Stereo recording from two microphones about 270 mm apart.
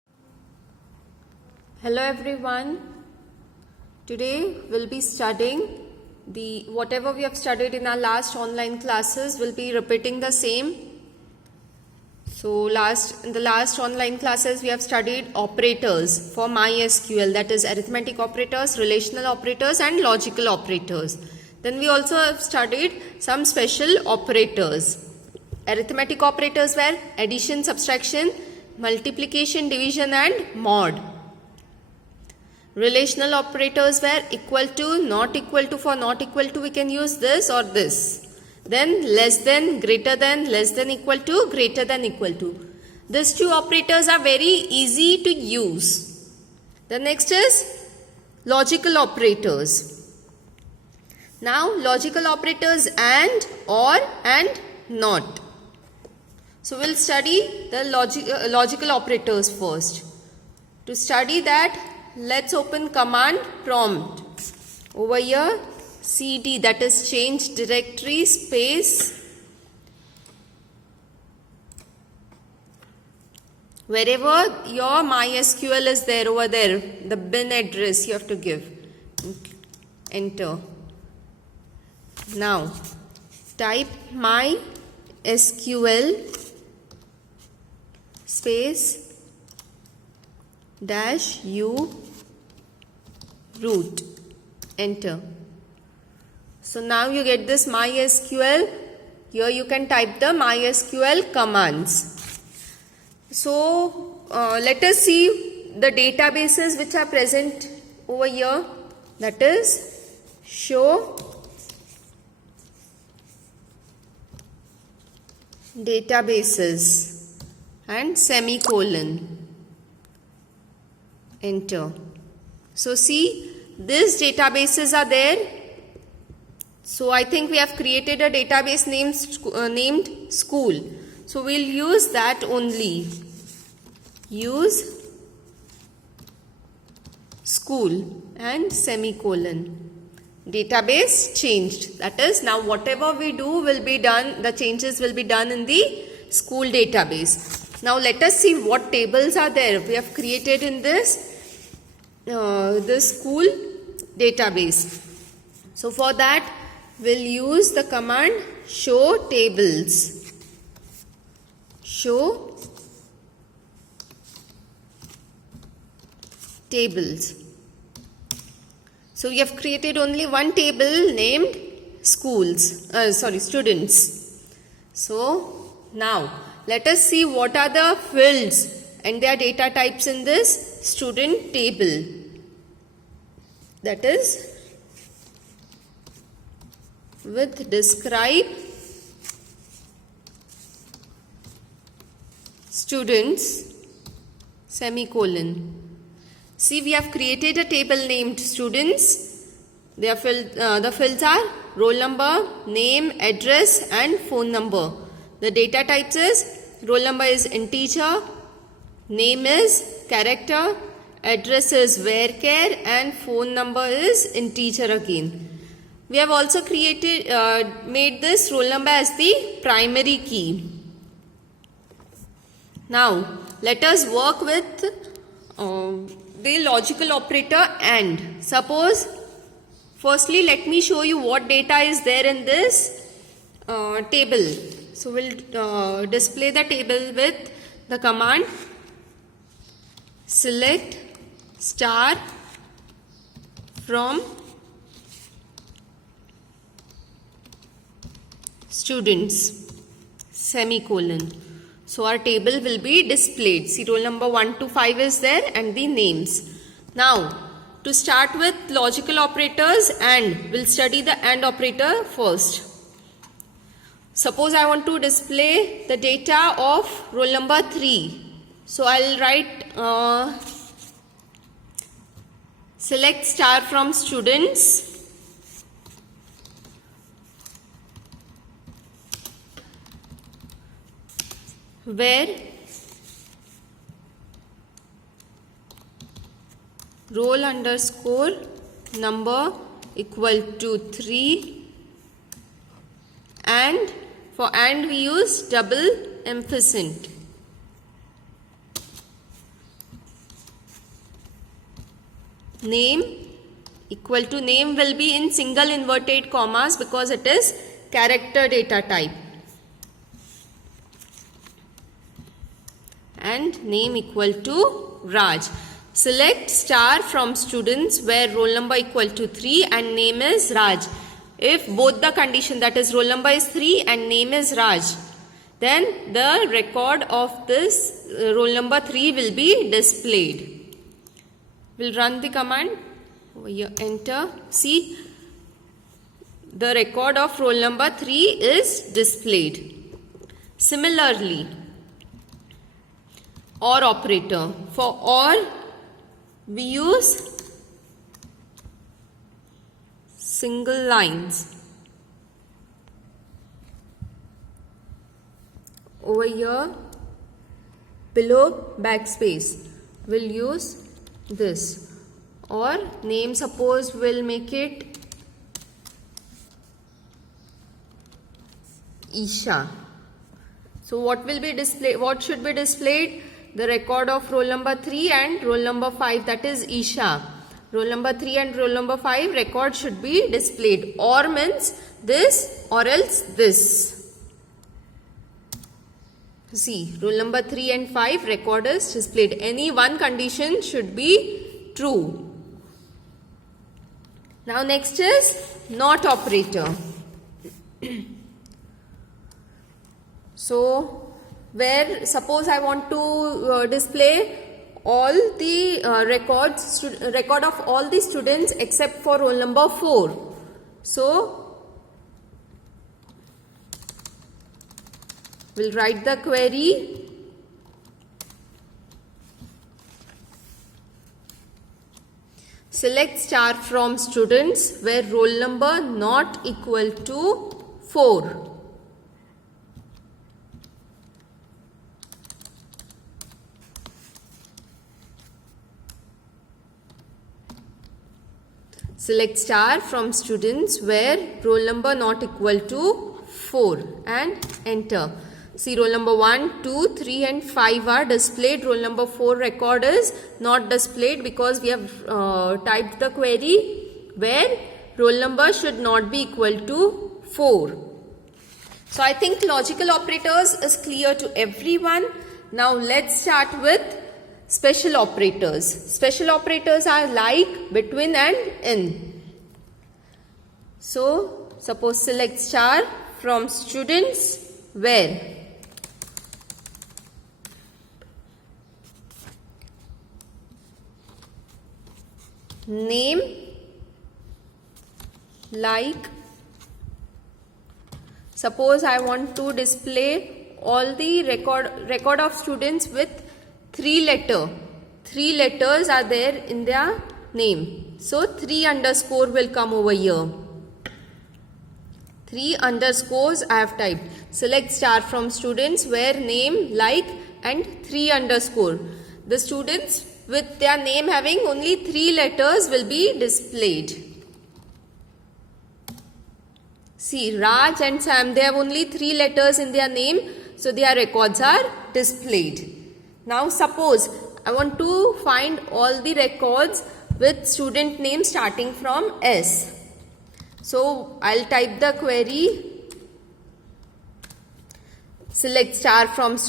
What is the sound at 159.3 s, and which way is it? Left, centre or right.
A woman's voice, centre.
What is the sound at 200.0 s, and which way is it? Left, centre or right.
A woman's voice, centre.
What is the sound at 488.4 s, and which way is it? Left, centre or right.
A woman's voice, centre.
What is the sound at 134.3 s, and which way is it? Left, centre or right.
A woman's voice, centre.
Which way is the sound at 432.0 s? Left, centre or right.
Centre.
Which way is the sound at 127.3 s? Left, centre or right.
Centre.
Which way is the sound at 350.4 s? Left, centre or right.
Centre.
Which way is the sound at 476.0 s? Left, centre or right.
Centre.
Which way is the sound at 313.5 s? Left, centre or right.
Centre.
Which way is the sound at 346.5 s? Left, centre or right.
Centre.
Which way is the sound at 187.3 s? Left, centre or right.
Centre.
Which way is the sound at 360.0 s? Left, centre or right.
Centre.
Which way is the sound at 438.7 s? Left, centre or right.
Centre.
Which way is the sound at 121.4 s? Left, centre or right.
Centre.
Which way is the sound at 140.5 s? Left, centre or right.
Centre.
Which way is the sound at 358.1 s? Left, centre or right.
Centre.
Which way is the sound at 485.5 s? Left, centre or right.
Centre.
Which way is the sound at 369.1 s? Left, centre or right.
Centre.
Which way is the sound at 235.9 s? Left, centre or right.
Centre.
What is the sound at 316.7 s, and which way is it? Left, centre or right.
A woman's voice, centre.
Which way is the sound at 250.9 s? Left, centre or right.
Centre.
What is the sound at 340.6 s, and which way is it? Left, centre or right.
A woman's voice, centre.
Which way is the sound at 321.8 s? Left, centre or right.
Centre.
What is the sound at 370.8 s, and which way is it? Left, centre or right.
A woman's voice, centre.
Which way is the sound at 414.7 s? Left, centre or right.
Centre.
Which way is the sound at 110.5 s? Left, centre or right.
Left.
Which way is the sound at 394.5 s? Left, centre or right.
Centre.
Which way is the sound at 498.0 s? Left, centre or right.
Centre.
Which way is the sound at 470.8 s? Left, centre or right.
Centre.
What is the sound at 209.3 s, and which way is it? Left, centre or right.
A woman's voice, centre.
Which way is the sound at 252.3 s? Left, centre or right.
Centre.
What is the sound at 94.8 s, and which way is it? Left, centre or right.
A woman's voice, centre.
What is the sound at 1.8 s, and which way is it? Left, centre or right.
A woman's voice, centre.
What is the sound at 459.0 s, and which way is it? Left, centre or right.
A woman's voice, centre.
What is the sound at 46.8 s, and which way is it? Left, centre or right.
A woman's voice, centre.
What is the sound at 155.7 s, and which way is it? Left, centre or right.
A woman's voice, centre.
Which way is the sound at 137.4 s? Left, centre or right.
Centre.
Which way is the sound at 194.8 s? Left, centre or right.
Centre.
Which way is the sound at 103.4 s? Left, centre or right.
Centre.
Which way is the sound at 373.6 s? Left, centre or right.
Centre.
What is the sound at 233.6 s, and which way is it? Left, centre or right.
A woman's voice, centre.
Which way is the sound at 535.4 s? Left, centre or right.
Centre.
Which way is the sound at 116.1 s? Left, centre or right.
Centre.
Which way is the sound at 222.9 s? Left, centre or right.
Centre.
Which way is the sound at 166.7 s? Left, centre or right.
Centre.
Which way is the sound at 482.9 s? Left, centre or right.
Centre.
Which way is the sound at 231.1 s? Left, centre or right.
Centre.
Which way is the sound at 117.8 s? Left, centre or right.
Centre.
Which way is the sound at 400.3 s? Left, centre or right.
Centre.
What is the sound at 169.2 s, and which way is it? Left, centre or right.
A woman's voice, centre.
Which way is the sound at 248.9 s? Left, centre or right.
Centre.